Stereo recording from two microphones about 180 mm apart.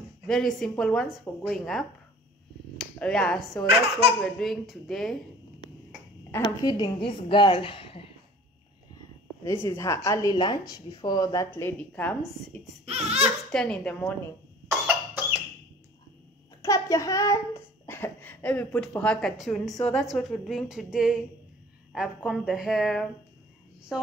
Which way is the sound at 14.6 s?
10° right (ahead or behind).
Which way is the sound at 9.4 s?
20° left (ahead or behind).